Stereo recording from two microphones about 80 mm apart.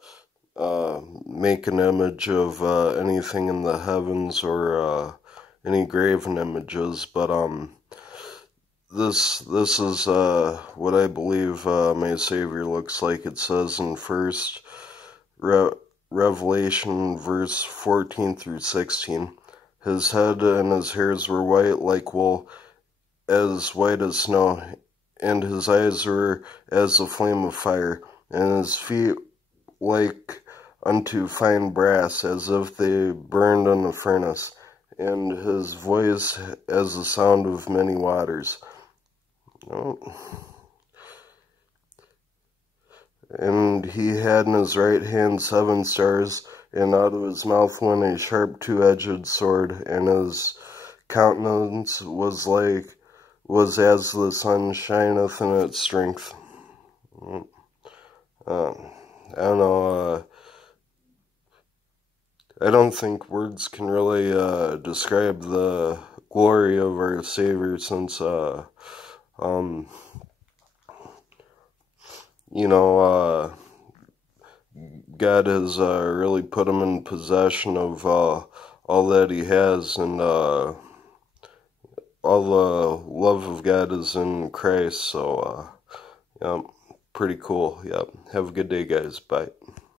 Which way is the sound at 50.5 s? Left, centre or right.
Right.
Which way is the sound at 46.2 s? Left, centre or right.
Right.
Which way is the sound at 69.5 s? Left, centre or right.
Right.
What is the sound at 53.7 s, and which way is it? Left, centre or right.
Speech, right.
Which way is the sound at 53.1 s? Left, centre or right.
Right.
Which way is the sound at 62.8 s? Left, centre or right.
Centre.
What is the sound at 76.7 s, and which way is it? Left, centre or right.
Speech, right.